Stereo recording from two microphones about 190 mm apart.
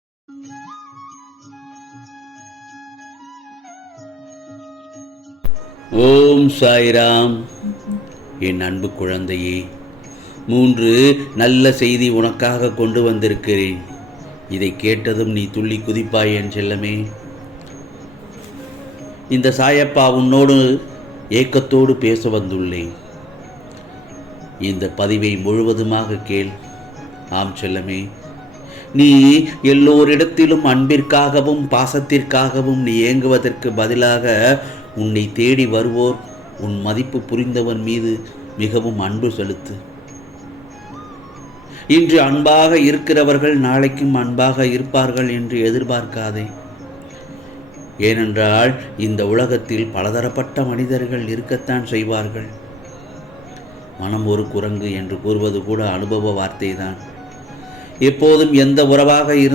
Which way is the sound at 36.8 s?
35° left (ahead or behind).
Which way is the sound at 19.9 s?
40° left (ahead or behind).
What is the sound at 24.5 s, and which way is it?
Speech, 35° left (ahead or behind).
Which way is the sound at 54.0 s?
35° left (ahead or behind).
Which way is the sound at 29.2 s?
40° left (ahead or behind).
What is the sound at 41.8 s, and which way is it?
Speech, 40° left (ahead or behind).